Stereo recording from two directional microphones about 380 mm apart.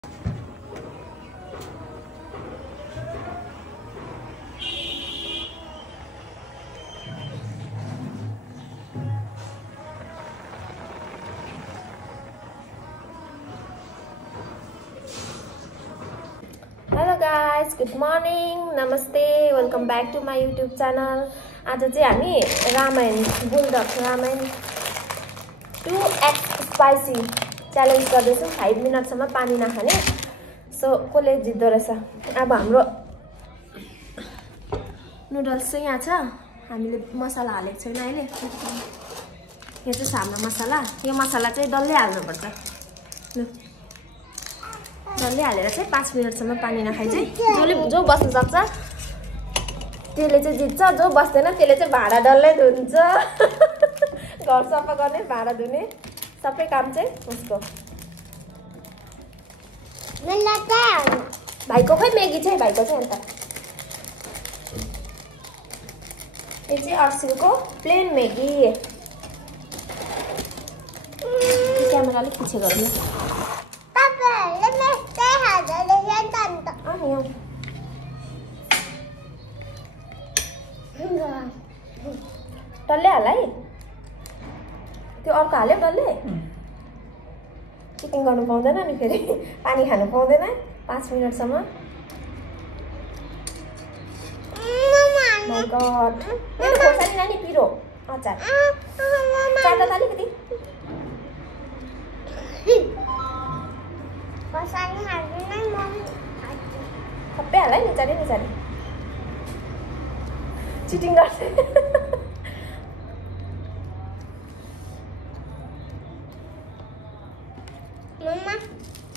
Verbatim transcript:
Hello guys, good morning, नमस्ते, welcome back to my YouTube channel. आज चाहिँ हामी Ramayan बुलडग Ramayan to x spicy challenge गर्दैछौँ। फाइभ मिनटसम्म पानी नखाने। सो कसले जित्दो रहेछ। अब हाम्रो नुडल्स चाहिँ यहाँ छ। हामीले मसला हालेको छैन अहिले। यो चाहिँ हाम्रो मसला। यो मसला चाहिँ डल्लै हाल्नुपर्छ। लु डल्लै हालेर चाहिँ पाँच मिनटसम्म पानी नखाइ चाहिँ जसले जो बस्न सक्छ त्यसले चाहिँ जित्छ। जो बस्दैन त्यसले चाहिँ भाँडा डल्लै धुन्छ। घर सफा गर्ने, भाँडा धुने सबै काम चाहिँ उसको। भाइको खोइ म्यागी चाहिँ भाइको चाहिँ अन्त यो चाहिँ अर्सिलको प्लेन म्यागी। क्यामेरा अलिक पछि गर्नु। डल्लै हाल है। त्यो अर्को हाल्यो डल्लै। चिकन गर्नु पाउँदैन नि, फेरि पानी खानु पाउँदैन पाँच मिनटसम्म। माय गॉड, मेरो खोर्सानी नानी पिरो अचार चाट्दा त अलिकति खोर्सानी हाल्दैन मम्मी। सबै हाल है, निचारी निचारी चिटिङ गर्छ। मम्मा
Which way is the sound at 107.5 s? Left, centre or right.
Centre.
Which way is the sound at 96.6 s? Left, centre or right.
Centre.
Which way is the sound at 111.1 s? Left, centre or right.
Centre.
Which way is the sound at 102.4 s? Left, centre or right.
Centre.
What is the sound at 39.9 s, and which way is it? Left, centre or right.
Speech, centre.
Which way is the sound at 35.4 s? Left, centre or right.
Centre.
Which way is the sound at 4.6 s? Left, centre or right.
Centre.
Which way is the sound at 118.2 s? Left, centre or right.
Centre.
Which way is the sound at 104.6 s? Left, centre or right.
Centre.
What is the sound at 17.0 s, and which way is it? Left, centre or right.
Child singing, centre.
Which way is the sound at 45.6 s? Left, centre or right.
Centre.